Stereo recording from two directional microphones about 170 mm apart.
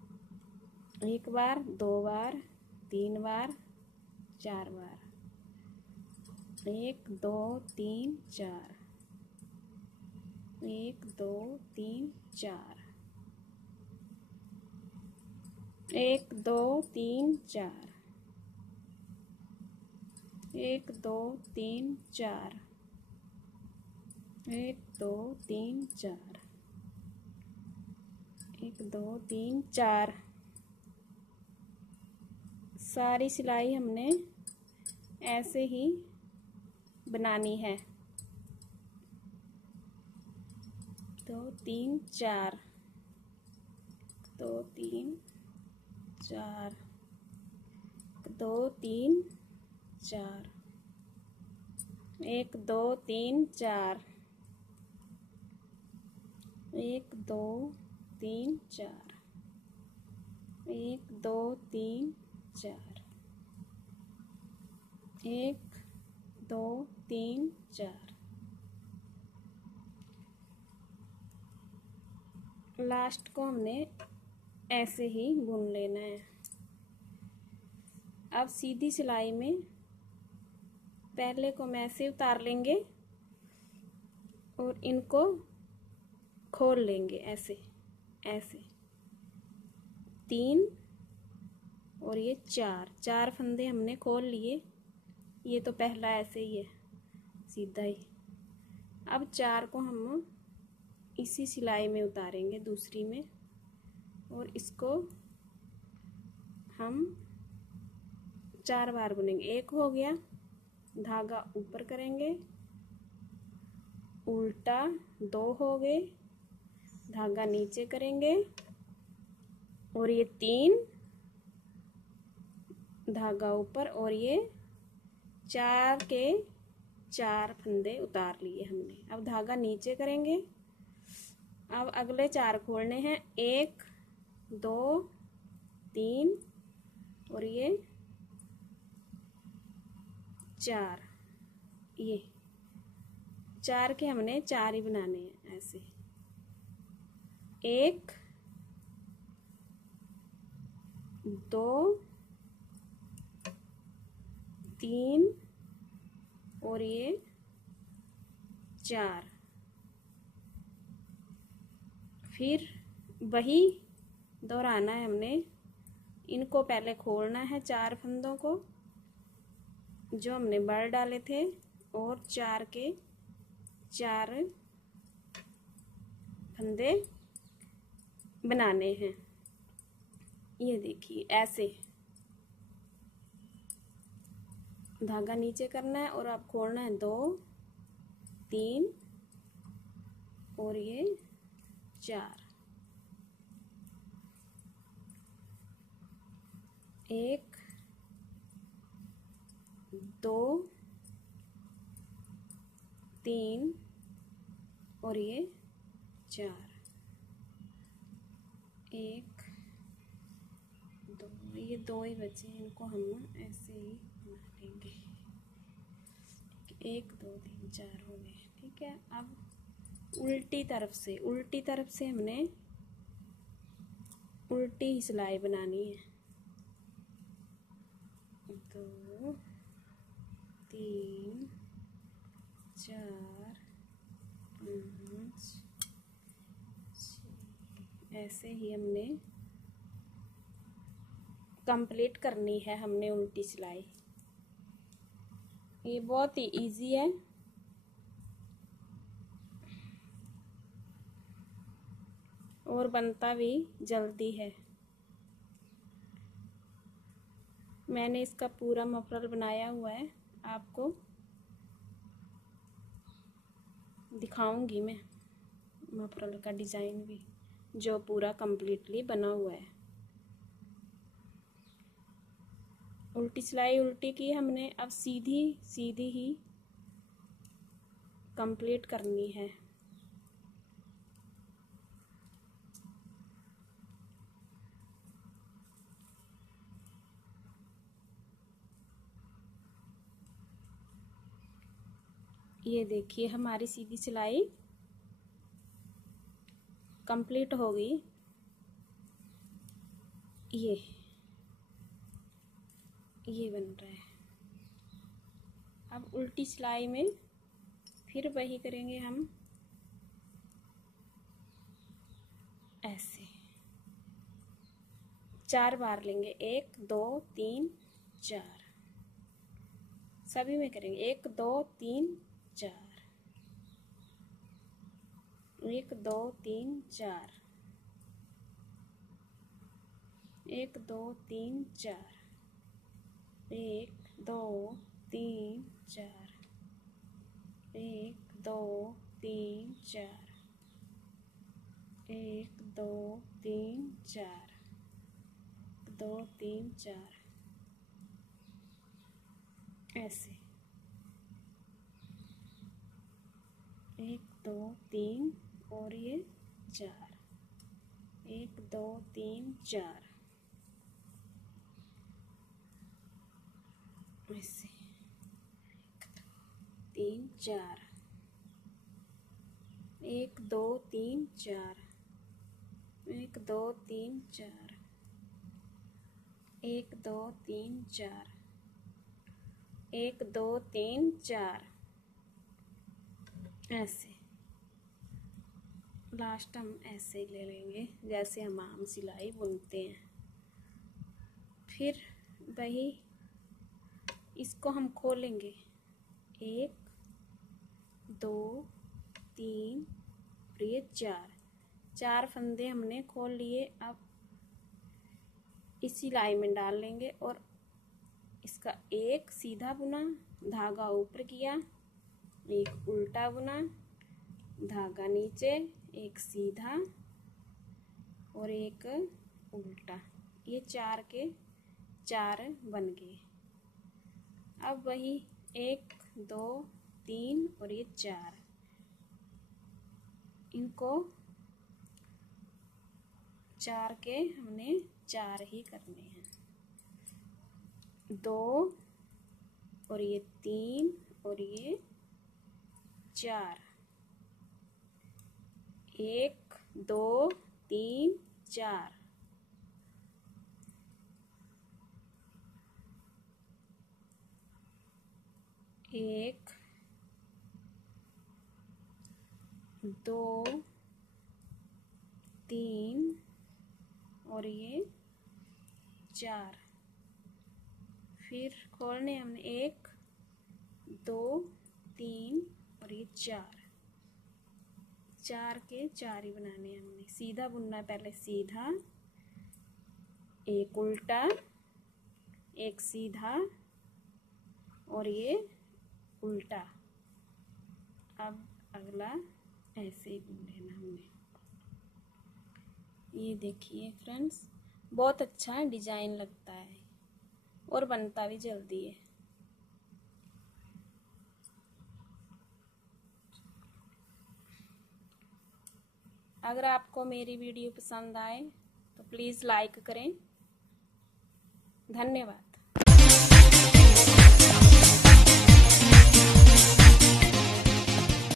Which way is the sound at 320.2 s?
45° left (ahead or behind).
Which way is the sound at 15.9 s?
45° left (ahead or behind).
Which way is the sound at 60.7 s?
35° left (ahead or behind).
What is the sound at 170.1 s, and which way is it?
A woman's voice, 55° left (ahead or behind).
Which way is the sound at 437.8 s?
55° left (ahead or behind).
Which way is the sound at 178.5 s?
50° left (ahead or behind).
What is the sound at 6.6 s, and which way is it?
Speech, 50° left (ahead or behind).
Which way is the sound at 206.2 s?
55° left (ahead or behind).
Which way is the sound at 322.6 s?
40° left (ahead or behind).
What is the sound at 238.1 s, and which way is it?
Speech, 50° left (ahead or behind).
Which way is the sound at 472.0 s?
55° left (ahead or behind).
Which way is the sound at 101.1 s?
55° left (ahead or behind).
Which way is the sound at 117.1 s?
50° left (ahead or behind).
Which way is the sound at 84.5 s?
55° left (ahead or behind).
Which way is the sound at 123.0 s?
50° left (ahead or behind).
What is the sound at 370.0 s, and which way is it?
Speech, 55° left (ahead or behind).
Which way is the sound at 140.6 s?
50° left (ahead or behind).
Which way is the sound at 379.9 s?
55° left (ahead or behind).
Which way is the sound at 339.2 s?
40° left (ahead or behind).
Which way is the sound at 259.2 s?
40° left (ahead or behind).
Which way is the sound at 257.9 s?
35° left (ahead or behind).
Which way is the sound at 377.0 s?
55° left (ahead or behind).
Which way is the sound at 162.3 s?
50° left (ahead or behind).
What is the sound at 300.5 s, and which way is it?
A woman's voice, 35° left (ahead or behind).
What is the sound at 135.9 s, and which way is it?
A woman's voice, 50° left (ahead or behind).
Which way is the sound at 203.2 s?
50° left (ahead or behind).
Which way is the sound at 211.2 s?
50° left (ahead or behind).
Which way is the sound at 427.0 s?
50° left (ahead or behind).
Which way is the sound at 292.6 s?
35° left (ahead or behind).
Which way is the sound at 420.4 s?
55° left (ahead or behind).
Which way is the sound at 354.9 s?
35° left (ahead or behind).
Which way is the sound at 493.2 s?
35° left (ahead or behind).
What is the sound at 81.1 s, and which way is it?
A woman's voice, 50° left (ahead or behind).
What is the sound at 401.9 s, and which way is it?
A woman's voice, 50° left (ahead or behind).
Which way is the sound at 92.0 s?
55° left (ahead or behind).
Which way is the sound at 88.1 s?
50° left (ahead or behind).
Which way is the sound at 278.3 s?
35° left (ahead or behind).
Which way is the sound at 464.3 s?
50° left (ahead or behind).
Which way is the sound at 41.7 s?
40° left (ahead or behind).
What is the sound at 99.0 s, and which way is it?
A woman's voice, 55° left (ahead or behind).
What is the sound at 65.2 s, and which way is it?
Speech, 35° left (ahead or behind).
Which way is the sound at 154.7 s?
50° left (ahead or behind).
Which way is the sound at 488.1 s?
50° left (ahead or behind).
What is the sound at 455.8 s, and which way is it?
Speech, 50° left (ahead or behind).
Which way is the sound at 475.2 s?
55° left (ahead or behind).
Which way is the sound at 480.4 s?
45° left (ahead or behind).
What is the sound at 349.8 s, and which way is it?
A woman's voice, 40° left (ahead or behind).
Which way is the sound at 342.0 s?
40° left (ahead or behind).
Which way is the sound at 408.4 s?
55° left (ahead or behind).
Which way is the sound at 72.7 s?
50° left (ahead or behind).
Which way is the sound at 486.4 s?
50° left (ahead or behind).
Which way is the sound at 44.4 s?
40° left (ahead or behind).